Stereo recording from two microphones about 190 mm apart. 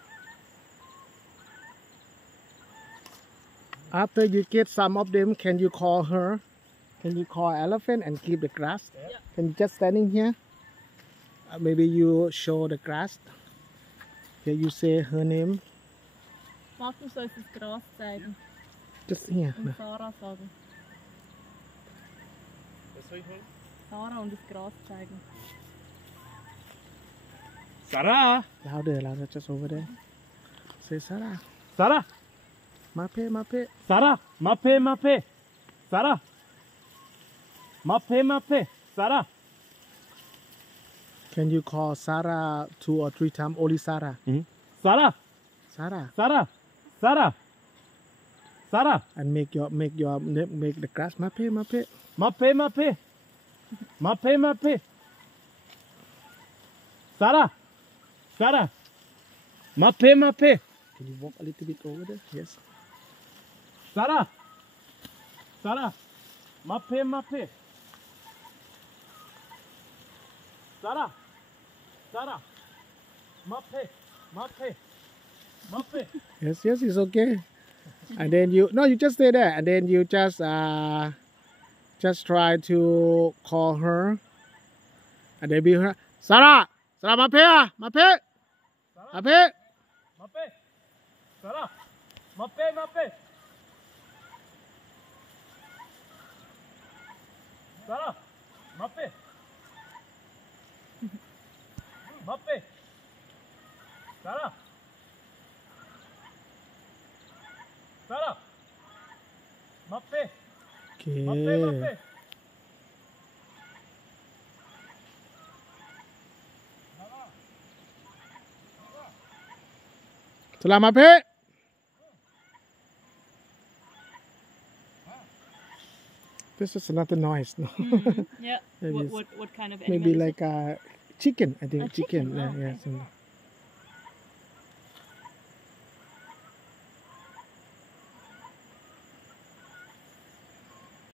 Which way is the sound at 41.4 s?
Centre (ahead or behind).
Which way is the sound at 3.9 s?
10° right (ahead or behind).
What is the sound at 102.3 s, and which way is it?
Snake, 5° left (ahead or behind).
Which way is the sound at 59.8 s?
60° right (ahead or behind).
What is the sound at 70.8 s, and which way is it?
Speech, centre (ahead or behind).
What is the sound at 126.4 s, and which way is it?
Speech, 5° right (ahead or behind).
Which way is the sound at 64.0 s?
15° right (ahead or behind).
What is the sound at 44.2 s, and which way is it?
Speech, 30° right (ahead or behind).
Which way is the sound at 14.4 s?
5° right (ahead or behind).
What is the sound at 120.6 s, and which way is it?
Speech, centre (ahead or behind).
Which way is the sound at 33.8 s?
30° right (ahead or behind).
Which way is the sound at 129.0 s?
40° right (ahead or behind).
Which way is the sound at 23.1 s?
50° right (ahead or behind).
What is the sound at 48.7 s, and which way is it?
Speech, 15° right (ahead or behind).